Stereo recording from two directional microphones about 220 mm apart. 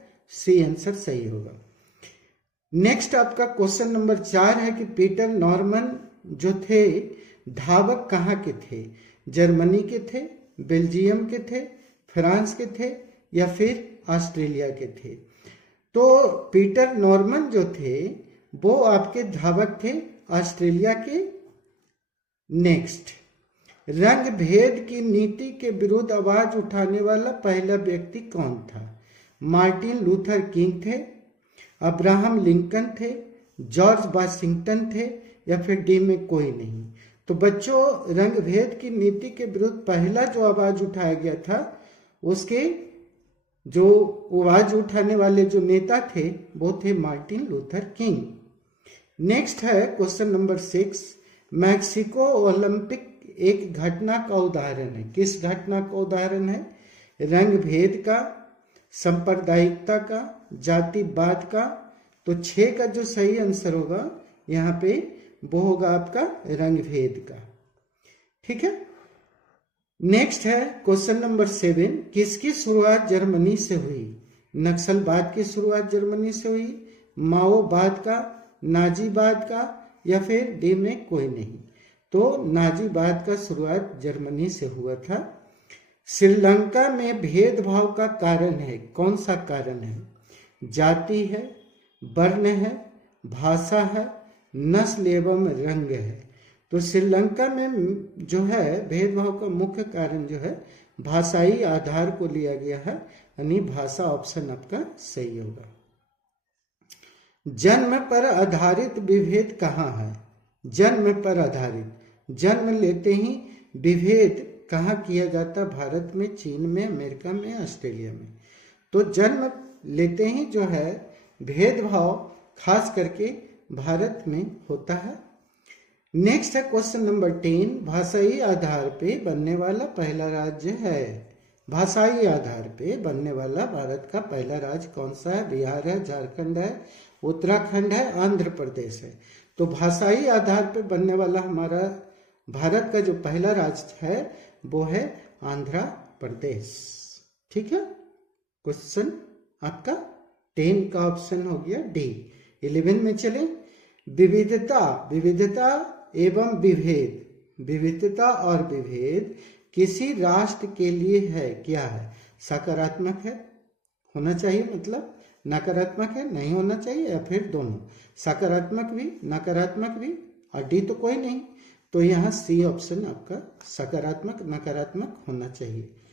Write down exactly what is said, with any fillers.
C answer सही होगा। Next आपका क्वेश्चन नंबर चार है कि पीटर नॉर्मन जो थे धावक कहाँ के थे? जर्मनी के थे, बेल्जियम के थे, फ्रांस के थे या फिर ऑस्ट्रेलिया के थे? तो पीटर नॉर्मन जो थे वो आपके धावक थे ऑस्ट्रेलिया के। नेक्स्ट, रंग भेद की नीति के विरुद्ध आवाज उठाने वाला पहला व्यक्ति कौन था? मार्टिन लूथर किंग थे, अब्राहम लिंकन थे, जॉर्ज वाशिंगटन थे या फिर डी में कोई नहीं? तो बच्चों, रंग भेद की नीति के विरुद्ध पहला जो आवाज उठाया गया था उसके जो आवाज उठाने वाले जो नेता थे वो थे मार्टिन लूथर किंग। नेक्स्ट है question number six, Mexico Olympic एक घटना का उदाहरण है। किस घटना का उदाहरण है? रंग भेद का, सांप्रदायिकता का, जातिवाद का? तो छह का जो सही आंसर होगा यहाँ पे वो होगा आपका रंग भेद का। ठीक है। नेक्स्ट है क्वेश्चन नंबर सेवन, किसकी शुरुआत जर्मनी से हुई? नक्सलवाद की शुरुआत जर्मनी से हुई, माओवाद का, नाजीवाद का या फिर डी में कोई नहीं? तो नाजीवाद का शुरुआत जर्मनी से हुआ था। श्रीलंका में भेदभाव का कारण है, कौन सा कारण है? जाति है, वर्ण है, भाषा है, नस्ल एवं रंग है? तो श्रीलंका में जो है भेदभाव का मुख्य कारण जो है भाषाई आधार को लिया गया है, यानी भाषा ऑप्शन आपका सही होगा। जन्म पर आधारित विभेद कहाँ है? जन्म पर आधारित, जन्म लेते ही विभेद कहाँ किया जाता? भारत में, चीन में, अमेरिका में, ऑस्ट्रेलिया में? तो जन्म लेते ही जो है भेदभाव खास करके भारत में होता है। नेक्स्ट है क्वेश्चन नंबर टेन, भाषाई आधार पे बनने वाला पहला राज्य है। भाषाई आधार पे बनने वाला भारत का पहला राज्य कौन सा है? बिहार है, झारखंड है, उत्तराखंड है, आंध्र प्रदेश है? तो भाषाई आधार पे बनने वाला हमारा भारत का जो पहला राज्य है वो है आंध्र प्रदेश। ठीक है। क्वेश्चन आपका टेन का ऑप्शन हो गया डी। इलेवन में चले, विविधता विविधता एवं विभेद, विविधता और विभेद किसी राष्ट्र के लिए है, क्या है? सकारात्मक है होना चाहिए, मतलब नकारात्मक है नहीं होना चाहिए, या फिर दोनों? सकारात्मक भी, नकारात्मक भी, और डी तो कोई नहीं। तो यहाँ सी ऑप्शन आपका सकारात्मक नकारात्मक होना चाहिए।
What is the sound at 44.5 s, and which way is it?
A man's voice, 50° right (ahead or behind).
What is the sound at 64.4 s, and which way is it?
A man's voice, 50° right (ahead or behind).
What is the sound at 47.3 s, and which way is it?
A man's voice, 55° right (ahead or behind).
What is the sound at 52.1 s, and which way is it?
Speech, 40° right (ahead or behind).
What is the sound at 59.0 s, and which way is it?
Speech, 40° right (ahead or behind).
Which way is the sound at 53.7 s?
35° right (ahead or behind).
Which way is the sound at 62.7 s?
40° right (ahead or behind).